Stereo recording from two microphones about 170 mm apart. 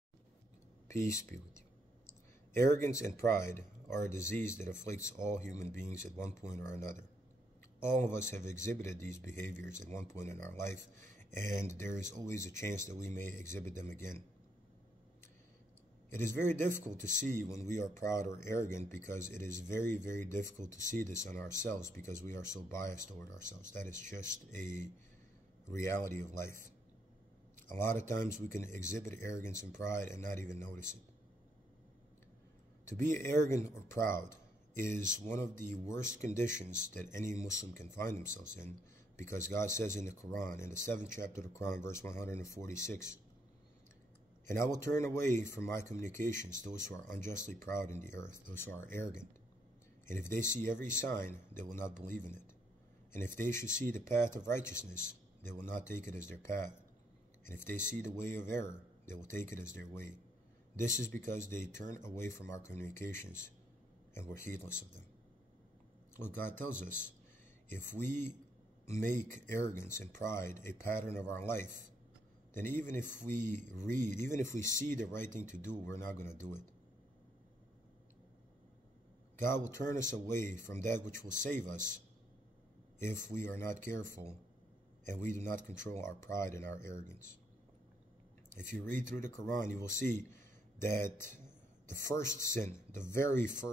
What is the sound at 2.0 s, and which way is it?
Clicking, 15° left (ahead or behind).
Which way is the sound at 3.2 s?
15° left (ahead or behind).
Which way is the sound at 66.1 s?
10° left (ahead or behind).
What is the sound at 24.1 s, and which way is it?
Speech, 15° left (ahead or behind).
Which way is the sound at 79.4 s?
15° left (ahead or behind).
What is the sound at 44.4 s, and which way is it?
Speech, 15° left (ahead or behind).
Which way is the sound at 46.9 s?
15° left (ahead or behind).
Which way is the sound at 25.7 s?
15° left (ahead or behind).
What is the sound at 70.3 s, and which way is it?
Speech, 15° left (ahead or behind).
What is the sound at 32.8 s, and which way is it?
Speech, 15° left (ahead or behind).